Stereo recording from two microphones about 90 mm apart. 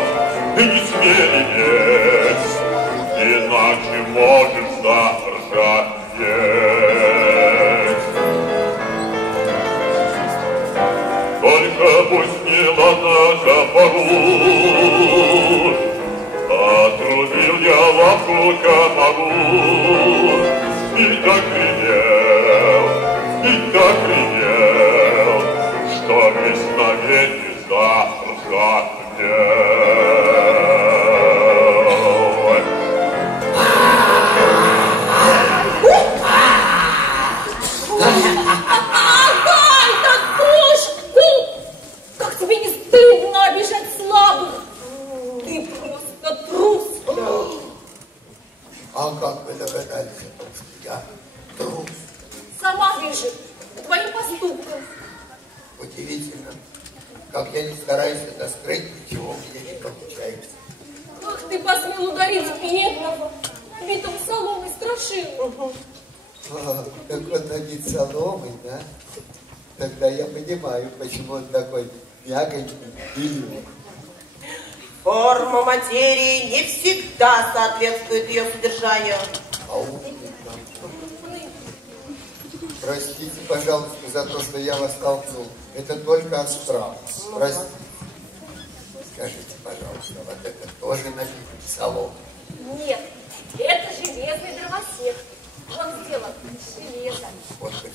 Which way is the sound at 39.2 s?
25° right (ahead or behind).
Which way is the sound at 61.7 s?
20° right (ahead or behind).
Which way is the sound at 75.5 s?
25° right (ahead or behind).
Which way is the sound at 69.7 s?
20° right (ahead or behind).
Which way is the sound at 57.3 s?
25° right (ahead or behind).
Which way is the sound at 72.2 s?
20° right (ahead or behind).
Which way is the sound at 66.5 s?
20° right (ahead or behind).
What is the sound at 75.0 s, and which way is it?
Speech, 25° right (ahead or behind).